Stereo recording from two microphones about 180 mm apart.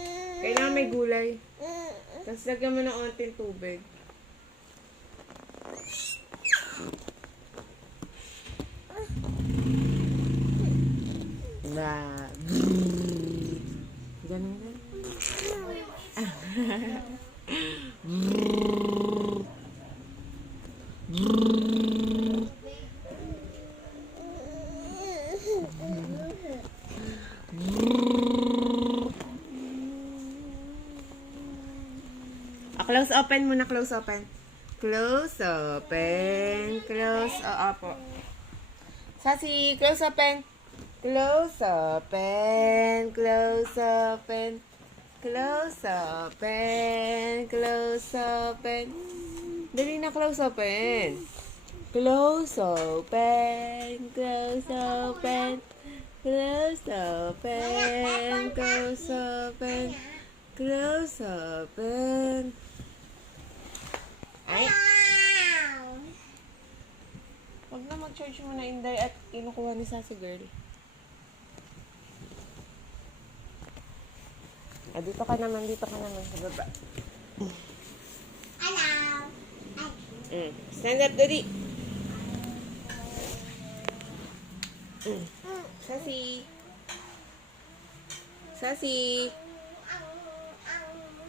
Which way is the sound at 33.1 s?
10° left (ahead or behind).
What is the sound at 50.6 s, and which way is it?
Speech, 55° right (ahead or behind).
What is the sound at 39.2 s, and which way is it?
A woman's voice, 25° right (ahead or behind).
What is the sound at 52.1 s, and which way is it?
Speech, 35° right (ahead or behind).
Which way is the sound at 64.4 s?
25° right (ahead or behind).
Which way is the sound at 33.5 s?
10° right (ahead or behind).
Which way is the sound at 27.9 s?
5° right (ahead or behind).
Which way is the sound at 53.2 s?
15° right (ahead or behind).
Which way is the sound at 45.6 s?
15° right (ahead or behind).